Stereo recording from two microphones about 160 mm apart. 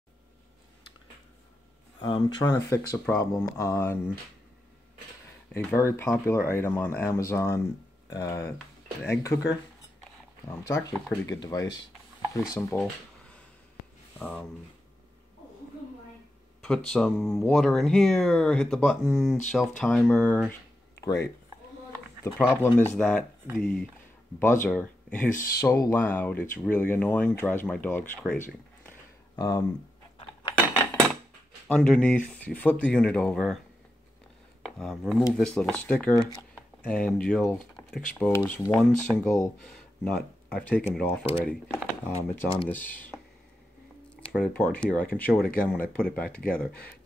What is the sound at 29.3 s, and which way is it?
Speech, 25° left (ahead or behind).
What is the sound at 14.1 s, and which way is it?
Speech, 10° left (ahead or behind).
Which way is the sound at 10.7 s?
20° left (ahead or behind).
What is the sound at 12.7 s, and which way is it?
Speech, 15° left (ahead or behind).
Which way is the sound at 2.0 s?
30° left (ahead or behind).